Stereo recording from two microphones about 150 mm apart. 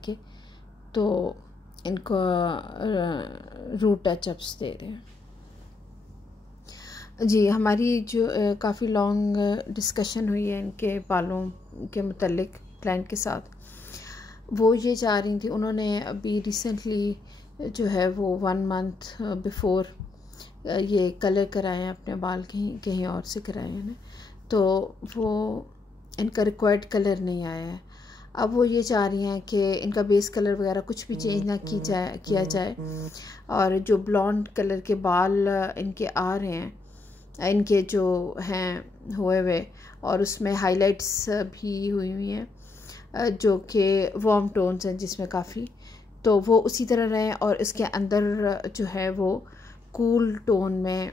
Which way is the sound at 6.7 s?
25° left (ahead or behind).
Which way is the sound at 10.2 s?
15° left (ahead or behind).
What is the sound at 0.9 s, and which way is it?
A woman's voice, 30° left (ahead or behind).